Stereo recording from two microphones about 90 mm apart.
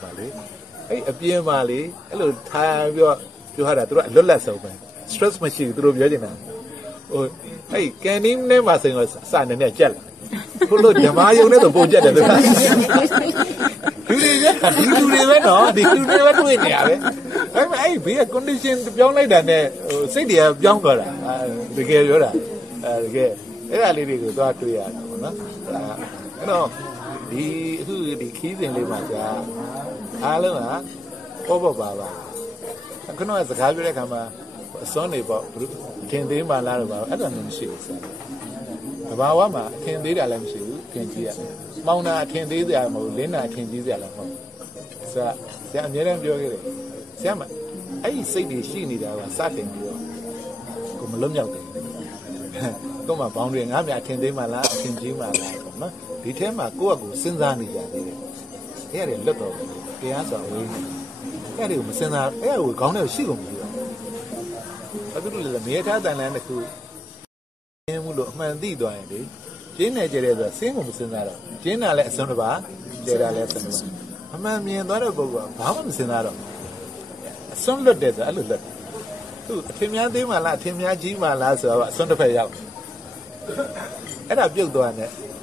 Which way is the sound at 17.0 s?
35° right (ahead or behind).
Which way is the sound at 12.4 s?
40° right (ahead or behind).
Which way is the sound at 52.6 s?
Centre (ahead or behind).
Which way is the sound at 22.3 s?
Centre (ahead or behind).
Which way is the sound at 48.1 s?
Centre (ahead or behind).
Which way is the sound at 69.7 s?
Centre (ahead or behind).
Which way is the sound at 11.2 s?
Centre (ahead or behind).